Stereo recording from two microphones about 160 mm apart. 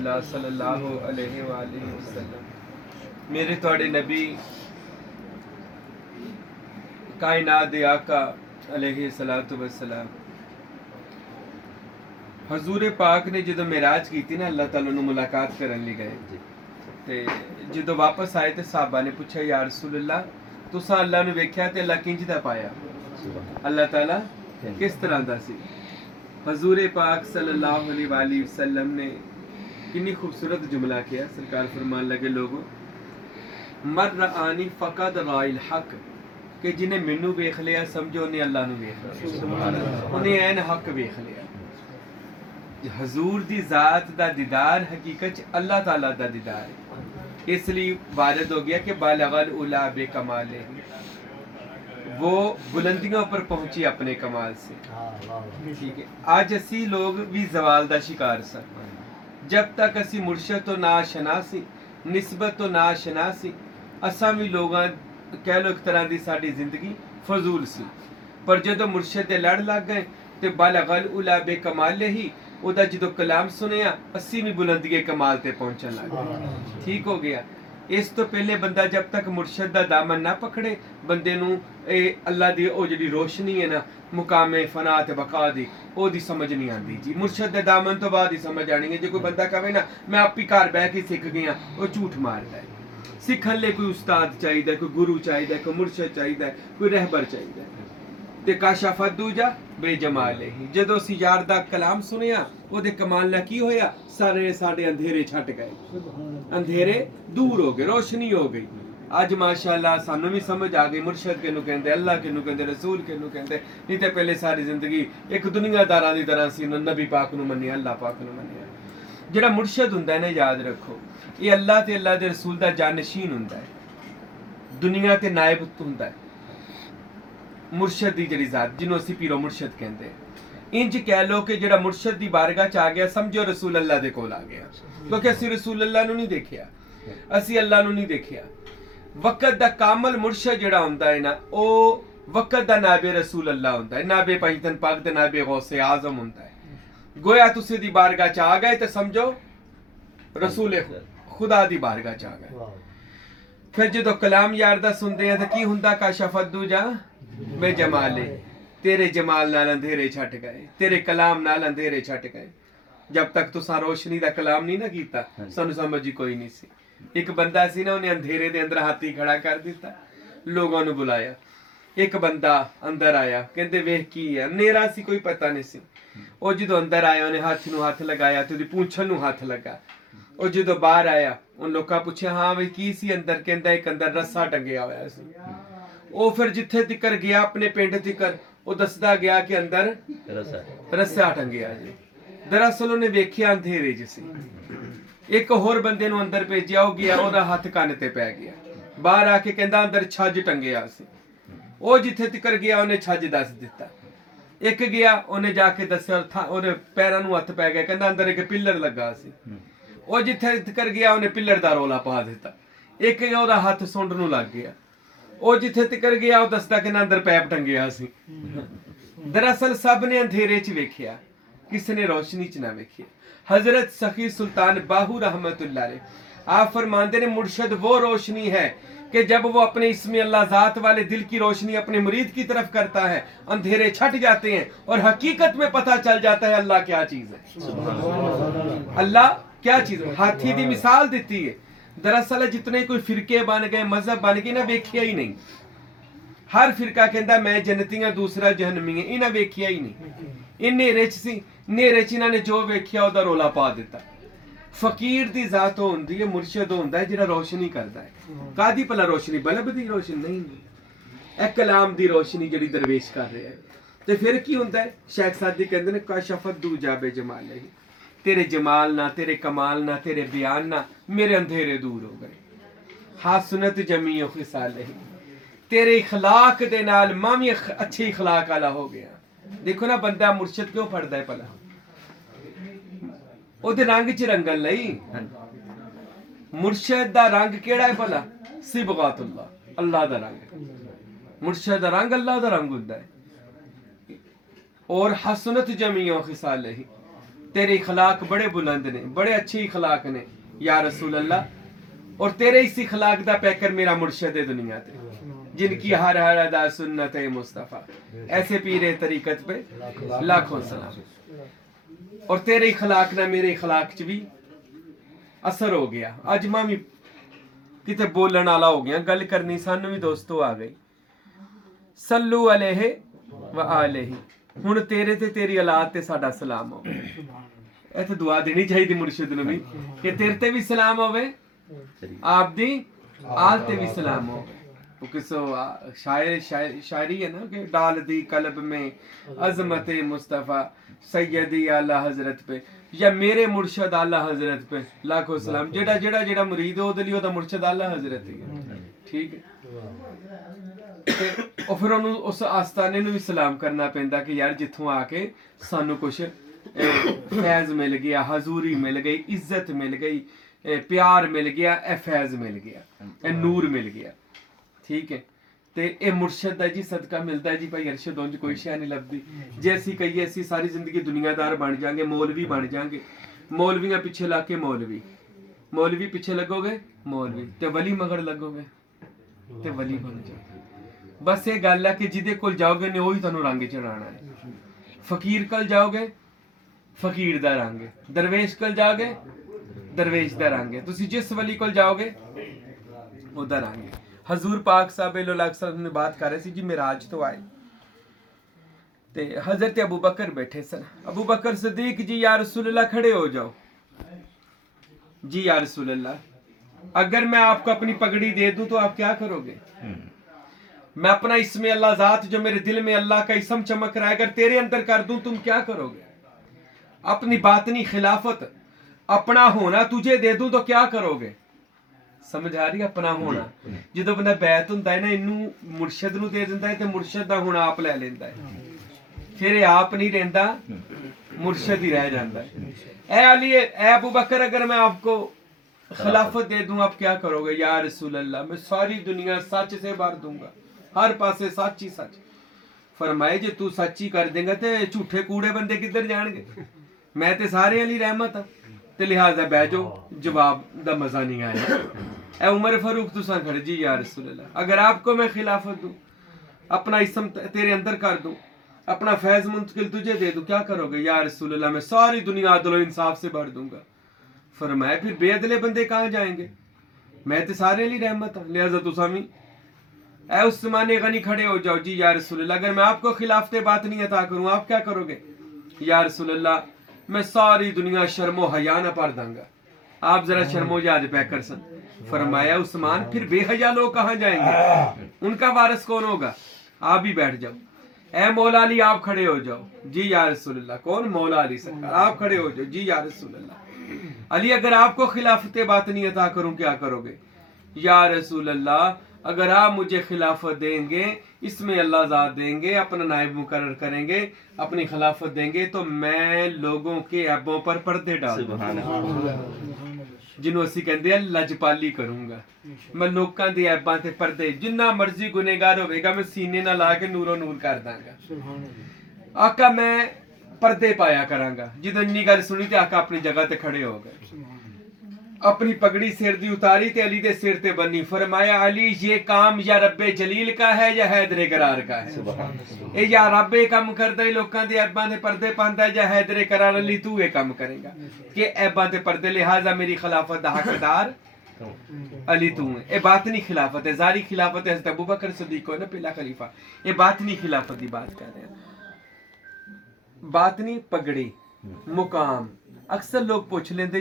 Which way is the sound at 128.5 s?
40° right (ahead or behind).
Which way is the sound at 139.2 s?
35° right (ahead or behind).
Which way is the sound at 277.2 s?
40° right (ahead or behind).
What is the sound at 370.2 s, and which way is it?
A man's voice, 20° right (ahead or behind).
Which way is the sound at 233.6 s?
40° right (ahead or behind).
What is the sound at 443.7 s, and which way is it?
A man's voice, 40° right (ahead or behind).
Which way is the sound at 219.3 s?
40° right (ahead or behind).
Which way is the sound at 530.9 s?
40° right (ahead or behind).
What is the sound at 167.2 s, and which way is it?
Speech, 35° right (ahead or behind).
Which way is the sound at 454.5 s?
35° right (ahead or behind).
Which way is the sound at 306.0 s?
40° right (ahead or behind).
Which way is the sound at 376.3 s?
30° right (ahead or behind).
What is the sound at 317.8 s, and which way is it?
Speech, 40° right (ahead or behind).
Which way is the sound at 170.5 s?
40° right (ahead or behind).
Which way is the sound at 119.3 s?
35° right (ahead or behind).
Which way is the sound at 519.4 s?
40° right (ahead or behind).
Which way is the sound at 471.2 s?
35° right (ahead or behind).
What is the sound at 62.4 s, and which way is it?
Speech, 35° right (ahead or behind).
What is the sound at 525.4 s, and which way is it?
Speech, 40° right (ahead or behind).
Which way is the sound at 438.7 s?
30° right (ahead or behind).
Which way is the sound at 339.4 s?
35° right (ahead or behind).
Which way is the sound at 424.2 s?
40° right (ahead or behind).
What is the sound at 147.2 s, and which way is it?
A man's voice, 35° right (ahead or behind).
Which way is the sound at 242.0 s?
35° right (ahead or behind).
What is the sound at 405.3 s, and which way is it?
A man's voice, 40° right (ahead or behind).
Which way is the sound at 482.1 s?
35° right (ahead or behind).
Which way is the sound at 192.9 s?
40° right (ahead or behind).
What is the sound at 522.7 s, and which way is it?
Speech, 40° right (ahead or behind).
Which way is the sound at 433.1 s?
40° right (ahead or behind).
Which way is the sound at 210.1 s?
45° right (ahead or behind).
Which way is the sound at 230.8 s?
40° right (ahead or behind).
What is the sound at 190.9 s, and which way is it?
Speech, 35° right (ahead or behind).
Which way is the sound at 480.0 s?
40° right (ahead or behind).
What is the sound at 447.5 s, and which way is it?
A man's voice, 35° right (ahead or behind).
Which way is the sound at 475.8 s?
35° right (ahead or behind).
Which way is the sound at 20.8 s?
35° right (ahead or behind).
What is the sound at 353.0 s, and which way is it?
Speech, 15° right (ahead or behind).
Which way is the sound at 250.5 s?
35° right (ahead or behind).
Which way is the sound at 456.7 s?
40° right (ahead or behind).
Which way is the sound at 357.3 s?
40° right (ahead or behind).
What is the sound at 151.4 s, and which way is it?
A man's voice, 35° right (ahead or behind).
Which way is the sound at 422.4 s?
35° right (ahead or behind).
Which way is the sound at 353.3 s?
35° right (ahead or behind).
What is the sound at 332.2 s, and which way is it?
A man's voice, 30° right (ahead or behind).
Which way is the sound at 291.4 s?
35° right (ahead or behind).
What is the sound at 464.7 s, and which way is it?
Speech, 40° right (ahead or behind).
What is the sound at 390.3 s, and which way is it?
Speech, 40° right (ahead or behind).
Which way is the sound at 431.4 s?
35° right (ahead or behind).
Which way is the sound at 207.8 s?
30° right (ahead or behind).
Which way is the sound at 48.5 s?
35° right (ahead or behind).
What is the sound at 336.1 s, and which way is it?
A man's voice, 30° right (ahead or behind).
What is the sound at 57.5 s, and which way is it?
Speech, 30° right (ahead or behind).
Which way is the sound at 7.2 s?
30° right (ahead or behind).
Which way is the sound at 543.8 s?
35° right (ahead or behind).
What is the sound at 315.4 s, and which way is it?
Speech, 35° right (ahead or behind).